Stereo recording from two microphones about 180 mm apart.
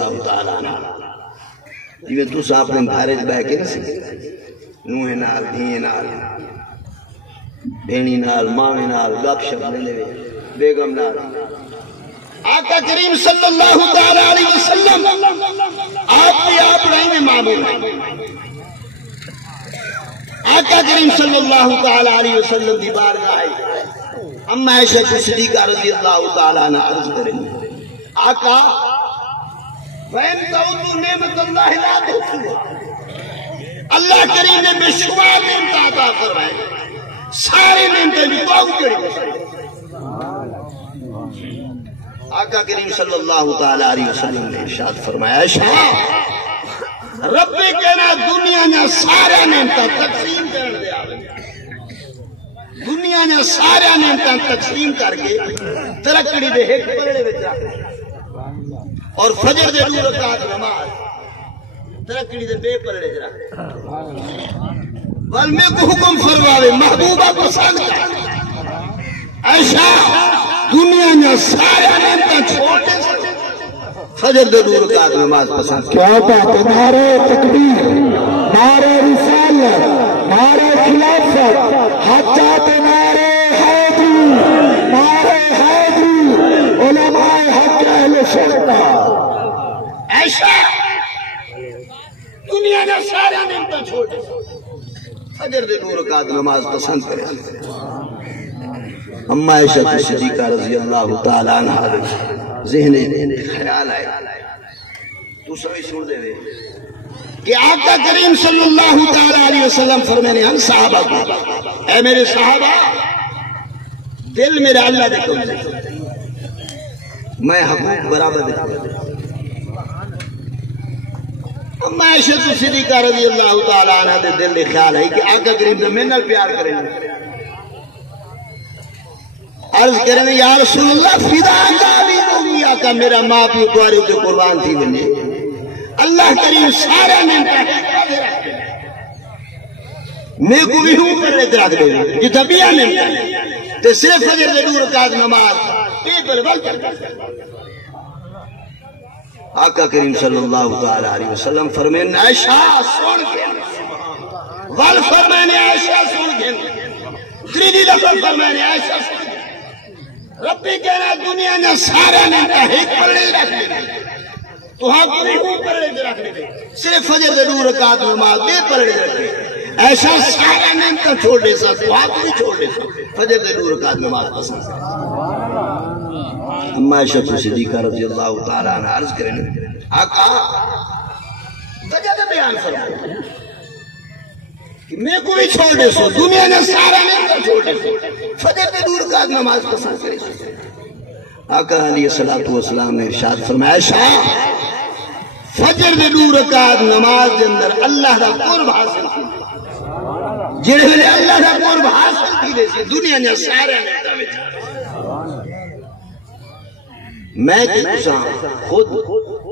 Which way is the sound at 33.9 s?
40° right (ahead or behind).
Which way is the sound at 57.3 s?
55° left (ahead or behind).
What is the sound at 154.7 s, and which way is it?
A man's voice, 40° right (ahead or behind).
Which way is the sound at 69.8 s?
40° right (ahead or behind).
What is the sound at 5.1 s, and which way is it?
Speech, 40° right (ahead or behind).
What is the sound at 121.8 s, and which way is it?
Music, 40° right (ahead or behind).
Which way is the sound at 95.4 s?
40° right (ahead or behind).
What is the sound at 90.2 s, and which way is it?
Speech, 40° right (ahead or behind).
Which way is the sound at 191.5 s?
40° right (ahead or behind).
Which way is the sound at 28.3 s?
40° right (ahead or behind).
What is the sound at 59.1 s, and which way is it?
Speech, 40° right (ahead or behind).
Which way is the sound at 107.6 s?
40° right (ahead or behind).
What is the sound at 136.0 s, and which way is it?
Music, 40° right (ahead or behind).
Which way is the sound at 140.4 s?
40° right (ahead or behind).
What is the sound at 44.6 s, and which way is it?
Speech, 40° right (ahead or behind).